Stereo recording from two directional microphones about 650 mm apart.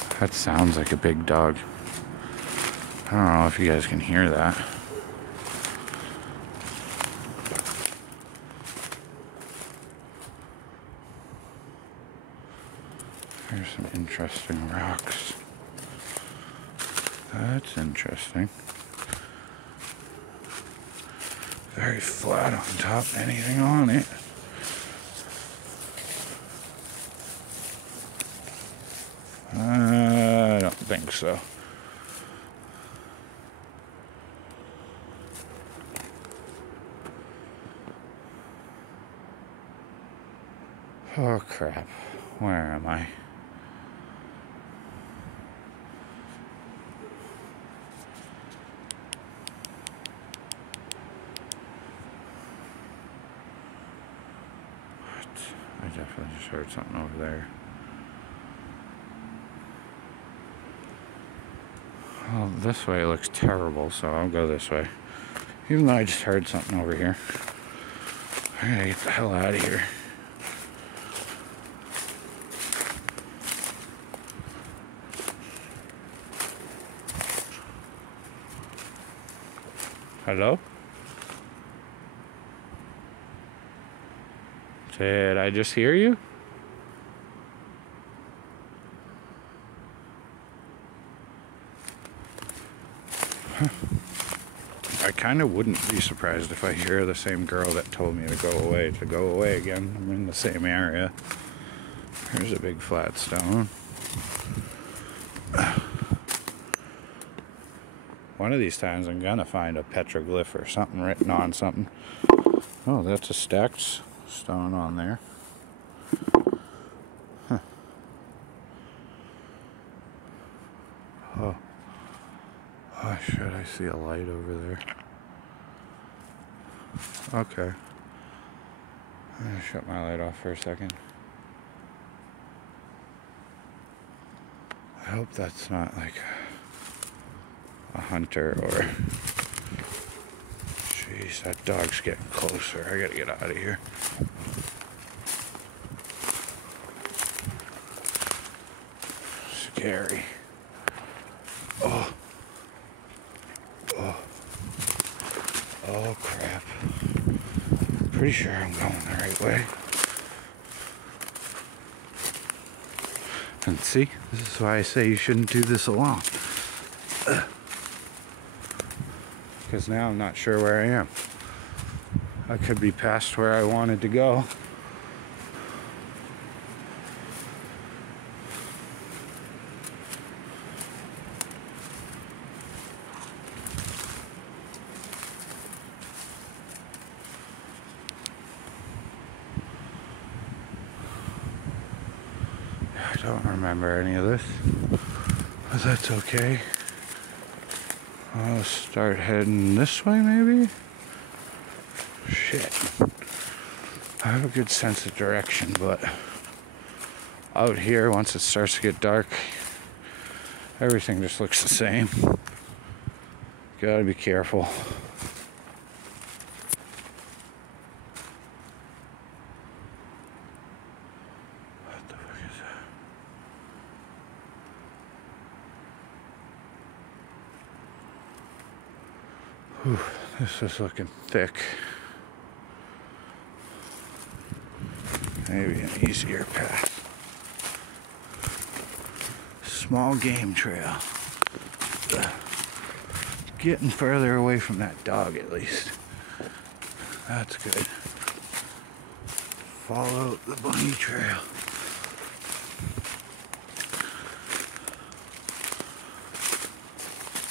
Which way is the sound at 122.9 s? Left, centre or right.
Centre.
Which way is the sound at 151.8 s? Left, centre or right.
Centre.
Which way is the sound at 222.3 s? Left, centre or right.
Left.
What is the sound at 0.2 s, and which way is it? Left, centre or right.
Speech, centre.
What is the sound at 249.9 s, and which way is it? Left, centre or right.
Speech, left.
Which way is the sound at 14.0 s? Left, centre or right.
Centre.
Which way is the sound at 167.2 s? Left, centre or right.
Left.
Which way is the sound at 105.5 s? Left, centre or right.
Centre.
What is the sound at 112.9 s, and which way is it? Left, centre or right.
Speech, centre.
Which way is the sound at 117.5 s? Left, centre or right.
Centre.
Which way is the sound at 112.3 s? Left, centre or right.
Left.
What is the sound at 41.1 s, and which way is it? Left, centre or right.
Speech, left.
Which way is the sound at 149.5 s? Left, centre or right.
Centre.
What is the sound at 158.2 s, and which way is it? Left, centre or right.
Speech, centre.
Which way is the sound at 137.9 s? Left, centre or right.
Centre.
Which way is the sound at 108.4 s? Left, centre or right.
Left.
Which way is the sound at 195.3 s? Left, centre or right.
Left.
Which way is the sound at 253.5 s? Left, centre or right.
Left.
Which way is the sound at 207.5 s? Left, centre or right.
Centre.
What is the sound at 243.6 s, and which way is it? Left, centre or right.
Speech, centre.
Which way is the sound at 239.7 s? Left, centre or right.
Left.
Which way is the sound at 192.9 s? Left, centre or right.
Centre.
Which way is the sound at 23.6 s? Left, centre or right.
Centre.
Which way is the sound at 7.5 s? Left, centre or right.
Left.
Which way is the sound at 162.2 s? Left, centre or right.
Left.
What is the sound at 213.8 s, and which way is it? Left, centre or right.
Speech, centre.